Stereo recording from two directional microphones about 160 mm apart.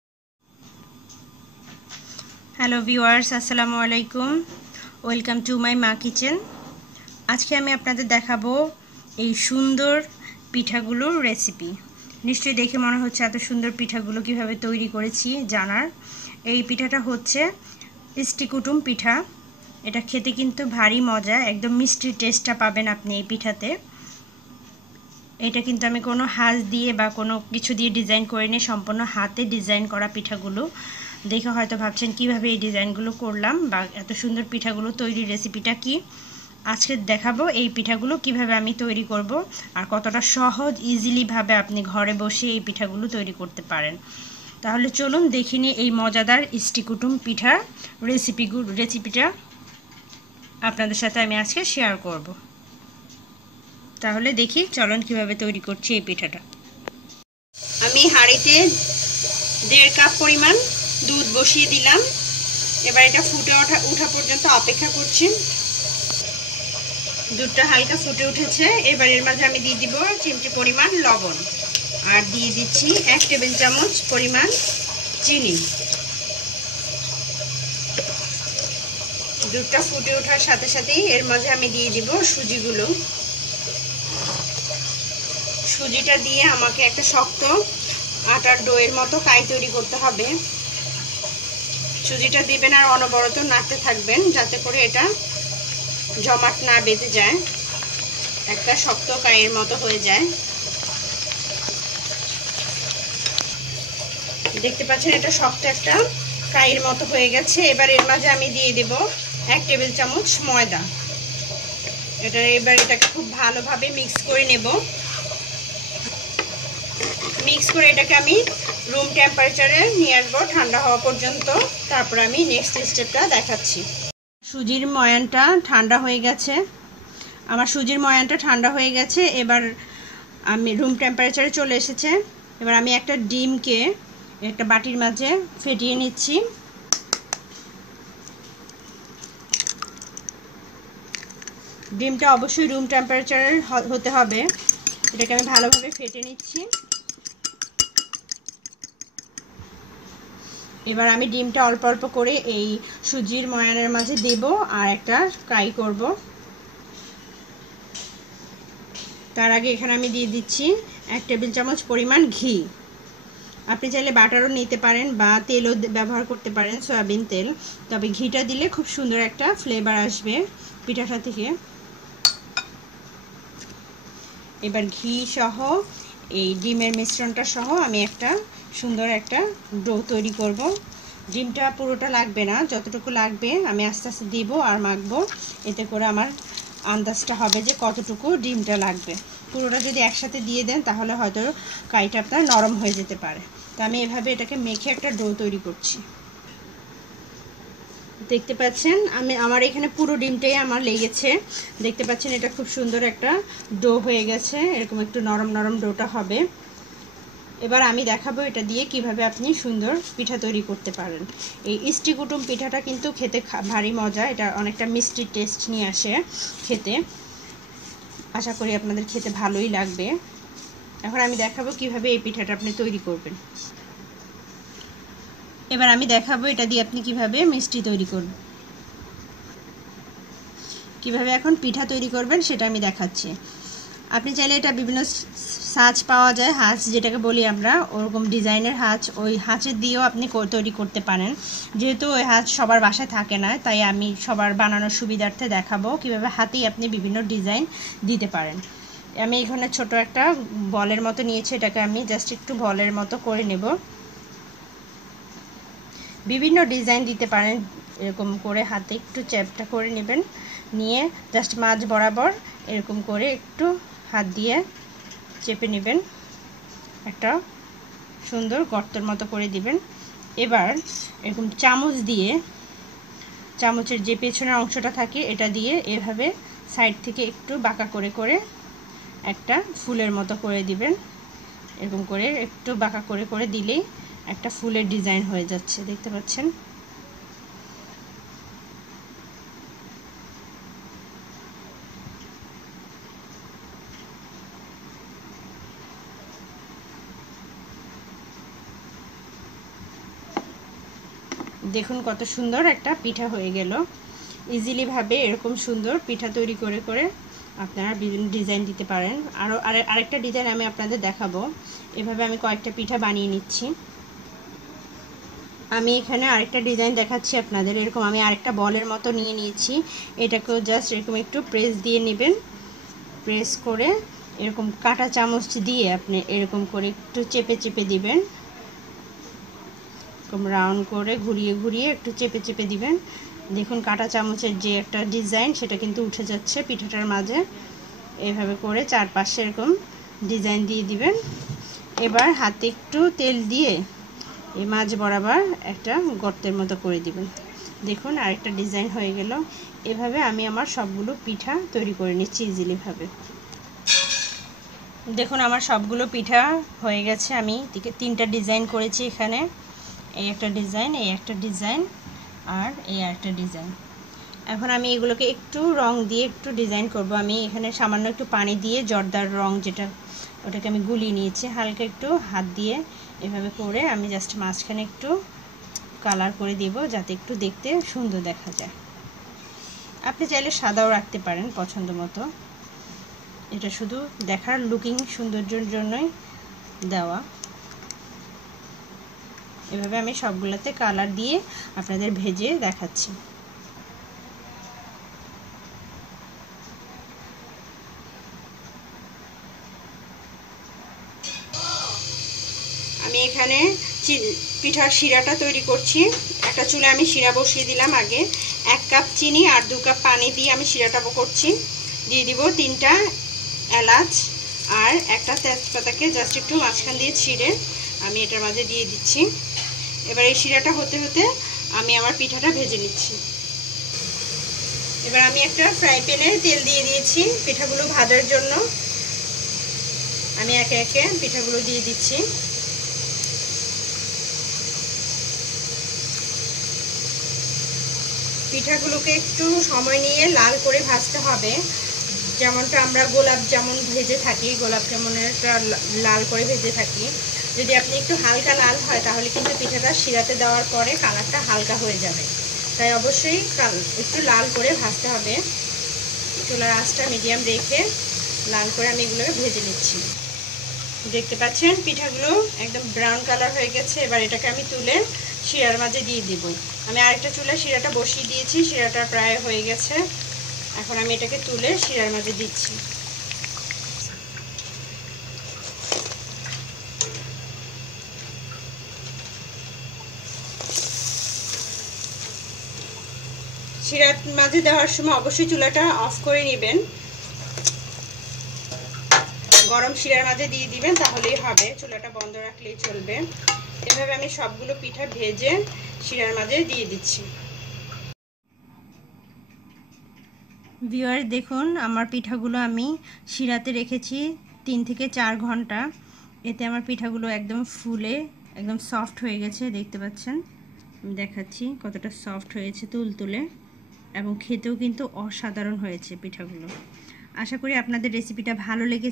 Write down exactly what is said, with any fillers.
Hello viewers, আসসালামু আলাইকুম, welcome to my মা কিচেন। আজকে আমি আপনাদের দেখাবো এই সুন্দর পিঠাগুলোর রেসিপি। নিশ্চয়ই দেখে মনে হচ্ছে এত সুন্দর পিঠাগুলো কিভাবে তৈরি করেছি জানার। এই পিঠাটা হচ্ছে ইষ্টিকুটুম পিঠা। এটা খেতে কিন্তু ভারী মজা, একদম মিষ্টি টেস্টটা পাবেন আপনি এই পিঠাতে। এটা কিন্তু আমি কোনো হাঁস দিয়ে বা কোনো কিছু দিয়ে ডিজাইন করে নিয়ে সম্পূর্ণ হাতে ডিজাইন করা পিঠাগুলো। দেখে হয়তো ভাবছেন কিভাবে এই ডিজাইনগুলো করলাম বা এত সুন্দর পিঠাগুলো তৈরির রেসিপিটা কি। আজকে দেখাবো এই পিঠাগুলো কিভাবে আমি তৈরি করব আর কতটা সহজ ইজিলিভাবে আপনি ঘরে বসে এই পিঠাগুলো তৈরি করতে পারেন। তাহলে চলুন দেখে নিই এই মজাদার ইষ্টিকুটুম পিঠার রেসিপিগুলো রেসিপিটা আপনাদের সাথে আমি আজকে শেয়ার করব। তাহলে দেখি চলুন কিভাবে তৈরি করছি এই পিঠাটা। আমি হাঁড়িতে দেড় কাপ পরিমাণ দুধ বসিয়ে দিলাম। এবার এটা ফুটে ওঠা উঠা পর্যন্ত অপেক্ষা করছি। দুধটা হালকা ফুটে উঠেছে। এবার এর মাঝে আমি দিয়ে দিব চিমটি পরিমাণ লবণ আর দিয়ে দিচ্ছি এক টেবিল চামচ পরিমাণ চিনি। দুধটা ফুটে ওঠার সাথে সাথেই এর মাঝে আমি দিয়ে দিব সুজিগুলো। সুজিটা দিয়ে আমাকে একটা শক্ত আটার ডোয়ের মতো কাই তৈরি করতে হবে। সুজিটা দিবেন আর অনবরত নাড়তে থাকবেন যাতে করে এটা জমাট না বেঁধে যায়, একটা শক্ত কাইয়ের মতো হয়ে যায়। দেখতে পাচ্ছেন এটা শক্ত একটা কাইয়ের মতো হয়ে গেছে। এবার এর মাঝে আমি দিয়ে দেব এক টেবিল চামচ ময়দা। এটা এবার এটাকে খুব ভালোভাবে মিক্স করে নেব। মিক্স করে এটাকে আমি রুম টেম্পারেচারে নিয়ে আসবো ঠান্ডা হওয়া পর্যন্ত। তারপর আমি নেক্সট স্টেপটা দেখাচ্ছি। সুজির ময়ানটা ঠান্ডা হয়ে গেছে। আমার সুজির ময়ানটা ঠান্ডা হয়ে গেছে। এবার আমি রুম টেম্পারেচারে চলে এসেছে। এবার আমি একটা ডিমকে একটা বাটির মাঝে ফেটিয়ে নিচ্ছি। ডিমটা অবশ্যই রুম টেম্পারেচারের হতে হবে। এটাকে আমি ভালোভাবে ফেটে নিচ্ছি। এবার আমি ডিমটা অল্প অল্প করে এই সুজির ময়ানের মাঝে দেব আর একটা ফ্রাই করব। তার আগে এখানে আমি দিয়ে দিচ্ছি এক টেবিল চামচ পরিমাণ ঘি। আপনি চাইলে বাটারও নিতে পারেন বা তেলও ব্যবহার করতে পারেন, সয়াবিন তেল। তবে ঘিটা দিলে খুব সুন্দর একটা ফ্লেভার আসবে পিঠাটা থেকে। এবার ঘি সহ এই ডিমের মিশ্রণটা সহ আমি একটা সুন্দর একটা ডো তৈরি করব। ডিমটা পুরোটা লাগবে না, যতটুকু লাগবে আমি আস্তে আস্তে দিব আর মাখবো। এতে করে আমার আন্দাজটা হবে যে কতটুকু ডিমটা লাগবে। পুরোটা যদি একসাথে দিয়ে দেন তাহলে হয়তো কাইটা আপনার নরম হয়ে যেতে পারে। তো আমি এভাবে এটাকে মেখে একটা ডো তৈরি করছি। দেখতে পাচ্ছেন আমি আমার এখানে পুরো ডিমটাই আমার লেগেছে। দেখতে পাচ্ছেন এটা খুব সুন্দর একটা ডো হয়ে গেছে। এরকম একটু নরম নরম ডোটা হবে। এবার আমি দেখাবো এটা দিয়ে কিভাবে আপনি সুন্দর পিঠা তৈরি করতে পারেন। এই ইষ্টিকুটুম পিঠাটা কিন্তু খেতে ভারী মজা। এটা অনেকটা মিষ্টি টেস্ট নিয়ে আসে খেতে। আশা করি আপনাদের খেতে ভালোই লাগবে। এখন আমি দেখাবো কিভাবে এই পিঠাটা আপনি তৈরি করবেন। এবার আমি দেখাবো এটা দিয়ে আপনি কিভাবে মিষ্টি তৈরি করবেন, কিভাবে এখন পিঠা তৈরি করবেন সেটা আমি দেখাচ্ছি। আপনি চাইলে এটা বিভিন্ন সাজ পাওয়া যায়, হাঁস যেটাকে বলি আমরা, ওরকম ডিজাইনের হাঁস, ওই হাঁচের দিয়েও আপনি তৈরি করতে পারেন। যেহেতু ওই হাঁস সবার বাসায় থাকে না, তাই আমি সবার বানানোর সুবিধার্থে দেখাবো কিভাবে হাতেই আপনি বিভিন্ন ডিজাইন দিতে পারেন। আমি এখানে ছোট একটা বলের মতো নিয়েছি। এটাকে আমি জাস্ট একটু বলের মতো করে নেব। বিভিন্ন ডিজাইন দিতে পারেন। এরকম করে হাতে একটু চ্যাপটা করে নেবেন, নিয়ে জাস্ট মাঝ বরাবর এরকম করে একটু হাত দিয়ে চেপে নেবেন একটা সুন্দর গর্তের মতো করে দিবেন। এবার এরকম চামচ দিয়ে, চামচের যে পেছনের অংশটা থাকে এটা দিয়ে এভাবে সাইড থেকে একটু বাঁকা করে করে একটা ফুলের মতো করে দিবেন। এরকম করে একটু বাঁকা করে করে দিলেই একটা ফুলের ডিজাইন হয়ে যাচ্ছে, দেখতে পাচ্ছেন। দেখুন কত সুন্দর একটা পিঠা হয়ে গেল। ইজিলি ভাবে এরকম সুন্দর পিঠা তৈরি করে করে আপনারা বিভিন্ন ডিজাইন দিতে পারেন। আরও আরেকটা ডিজাইন আমি আপনাদের দেখাবো। এভাবে আমি কয়েকটা পিঠা বানিয়ে নিচ্ছি। আমি এখানে আরেকটা ডিজাইন দেখাচ্ছি আপনাদের। এরকম আমি আরেকটা বলের মতো নিয়ে নিয়েছি। এটাকেও জাস্ট এরকম একটু প্রেস দিয়ে নেবেন। প্রেস করে এরকম কাঁটা চামচ দিয়ে আপনি এরকম করে একটু চেপে চেপে দিবেন। এরকম রাউন্ড করে ঘুরিয়ে ঘুরিয়ে একটু চেপে চেপে দিবেন। দেখুন কাঁটা চামচের যে একটা ডিজাইন সেটা কিন্তু উঠে যাচ্ছে পিঠাটার মাঝে। এইভাবে করে চারপাশে এরকম ডিজাইন দিয়ে দিবেন। এবার হাতে একটু তেল দিয়ে এই মাঝ বরাবর একটা গর্তের মতো করে দিবেন। দেখুন আরেকটা ডিজাইন হয়ে গেল। এভাবে আমি আমার সবগুলো পিঠা তৈরি করে নিচ্ছি ইজিলি ভাবে। দেখুন আমার সবগুলো পিঠা হয়ে গেছে। আমি তিনটা ডিজাইন করেছি এখানে। এই একটা ডিজাইন, এই একটা ডিজাইন আর এই একটা ডিজাইন। এখন আমি এগুলোকে একটু রং দিয়ে একটু ডিজাইন করব। আমি এখানে সামান্য একটু পানি দিয়ে জর্দার রং যেটা ওটাকে আমি গুলিয়ে নিয়েছি। হালকা একটু হাত দিয়ে এভাবে করে আমি জাস্ট মাঝখানে একটু কালার করে দিব যাতে একটু দেখতে সুন্দর দেখা যায়। আপনি চাইলে সাদাও রাখতে পারেন পছন্দ মতো। এটা শুধু দেখার লুকিং সৌন্দর্যের জন্যই দেওয়া। এভাবে আমি সবগুলোতে কালার দিয়ে আপনাদের ভেজে দেখাচ্ছি। আমি এখানে পিঠার শিরাটা তৈরি করছি। একটা চুলে আমি শিরা বসিয়ে দিলাম। আগে এক কাপ চিনি আর দু কাপ পানি দিয়ে আমি শিরাটা করছি। দিয়ে দিব তিনটা এলাচ আর একটা তেজপাতাকে জাস্ট একটু মাঝখান দিয়ে ছিঁড়ে আমি এটার মাঝে দিয়ে দিচ্ছি। এবার এই শিরাটা হতে হতে আমি আমার পিঠাটা ভেজে নিচ্ছি। এবার আমি একটা ফ্রাই প্যানে তেল দিয়ে দিয়েছি পিঠাগুলো ভাজার জন্য। আমি একে একে পিঠাগুলো দিয়ে দিচ্ছি। পিঠাগুলোকে একটু সময় নিয়ে লাল করে ভাজতে হবে। যেমনটা আমরা গোলাপ জামুন ভেজে থাকি, গোলাপ জামুনেরটা লাল করে ভেজে থাকি। যদি আপনি একটু হালকা লাল হয় তাহলে কিন্তু পিঠাটা শিরাতে দেওয়ার পরে কালারটা হালকা হয়ে যাবে। তাই অবশ্যই একটু লাল করে ভাজতে হবে। চুলার আঁচটা মিডিয়াম রেখে লাল করে আমি এগুলোকে ভেজে নিচ্ছি। দেখতে পাচ্ছেন পিঠাগুলো একদম ব্রাউন কালার হয়ে গেছে। এবার এটাকে আমি তুলে শিরার মাঝে দিয়ে দিব। আমি আরেকটা চুলা শিরাটা বসিয়ে দিয়েছি। শিরাটা প্রায় হয়ে গেছে। এখন আমি এটাকে তুলে শিরার মাঝে দিচ্ছি। শিরার মাঝে দেওয়ার সময় অবশ্যই চুলাটা অফ করে নেবেন। গরম শিরার মাঝে দিয়ে দিবেন তাহলেই হবে, চুলাটা বন্ধ রাখলেই চলবে। এভাবে আমি সবগুলো পিঠা ভেজে শিরার মাঝে দিয়ে দিচ্ছি। ভিউয়ার দেখুন আমার পিঠাগুলো আমি শিরাতে রেখেছি তিন থেকে চার ঘন্টা। এতে আমার পিঠাগুলো একদম ফুলে একদম সফট হয়ে গেছে। দেখতে পাচ্ছেন, আমি দেখাচ্ছি কতটা সফট হয়েছে তুলতুলে, এবং খেতেও কিন্তু অসাধারণ হয়েছে পিঠাগুলো। আশা করি আপনাদের রেসিপিটা ভালো লেগেছে।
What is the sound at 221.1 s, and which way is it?
A woman's voice, 25° right (ahead or behind).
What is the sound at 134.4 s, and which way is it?
A woman's voice, 35° right (ahead or behind).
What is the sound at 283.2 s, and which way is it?
A woman's voice, 25° right (ahead or behind).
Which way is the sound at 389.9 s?
40° right (ahead or behind).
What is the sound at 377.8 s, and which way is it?
Speech, 40° right (ahead or behind).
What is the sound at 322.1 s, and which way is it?
Speech, 25° left (ahead or behind).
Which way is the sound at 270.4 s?
35° right (ahead or behind).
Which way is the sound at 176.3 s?
20° left (ahead or behind).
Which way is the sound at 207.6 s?
30° right (ahead or behind).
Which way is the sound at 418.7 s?
55° left (ahead or behind).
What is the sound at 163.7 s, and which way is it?
Speech, 40° right (ahead or behind).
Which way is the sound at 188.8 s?
35° right (ahead or behind).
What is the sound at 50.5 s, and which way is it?
Speech, 5° left (ahead or behind).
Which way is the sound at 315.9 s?
25° right (ahead or behind).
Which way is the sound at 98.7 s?
45° left (ahead or behind).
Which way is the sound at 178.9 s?
40° right (ahead or behind).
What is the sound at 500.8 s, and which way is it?
Speech, 5° right (ahead or behind).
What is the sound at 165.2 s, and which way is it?
Speech, 40° right (ahead or behind).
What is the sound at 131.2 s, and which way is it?
A woman's voice, 35° right (ahead or behind).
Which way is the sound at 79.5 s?
50° left (ahead or behind).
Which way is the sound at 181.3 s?
40° right (ahead or behind).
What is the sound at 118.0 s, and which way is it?
Speech, 50° left (ahead or behind).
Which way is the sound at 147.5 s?
25° left (ahead or behind).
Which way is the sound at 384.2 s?
40° right (ahead or behind).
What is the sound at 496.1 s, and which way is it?
A woman's voice, 60° left (ahead or behind).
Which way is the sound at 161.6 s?
35° right (ahead or behind).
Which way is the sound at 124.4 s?
35° right (ahead or behind).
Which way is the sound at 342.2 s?
20° right (ahead or behind).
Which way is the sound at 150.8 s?
30° right (ahead or behind).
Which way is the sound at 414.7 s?
60° left (ahead or behind).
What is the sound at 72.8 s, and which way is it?
Speech, 55° left (ahead or behind).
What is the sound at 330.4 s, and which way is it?
Speech, 20° right (ahead or behind).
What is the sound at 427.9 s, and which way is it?
Speech, 50° left (ahead or behind).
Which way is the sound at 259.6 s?
25° right (ahead or behind).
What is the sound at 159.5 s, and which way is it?
Speech, 30° right (ahead or behind).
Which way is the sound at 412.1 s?
60° left (ahead or behind).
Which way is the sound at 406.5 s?
55° left (ahead or behind).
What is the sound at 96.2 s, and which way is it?
Speech, 45° left (ahead or behind).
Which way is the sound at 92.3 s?
50° left (ahead or behind).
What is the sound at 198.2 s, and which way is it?
A woman's voice, 35° right (ahead or behind).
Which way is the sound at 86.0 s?
50° left (ahead or behind).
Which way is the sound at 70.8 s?
60° left (ahead or behind).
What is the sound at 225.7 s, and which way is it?
A woman's voice, 30° right (ahead or behind).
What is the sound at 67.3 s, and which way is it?
Speech, 50° left (ahead or behind).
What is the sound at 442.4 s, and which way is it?
Speech, 55° left (ahead or behind).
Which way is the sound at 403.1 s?
60° left (ahead or behind).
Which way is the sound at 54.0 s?
10° left (ahead or behind).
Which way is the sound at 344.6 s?
20° right (ahead or behind).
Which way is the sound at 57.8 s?
45° left (ahead or behind).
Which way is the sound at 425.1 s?
55° left (ahead or behind).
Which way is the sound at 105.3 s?
50° left (ahead or behind).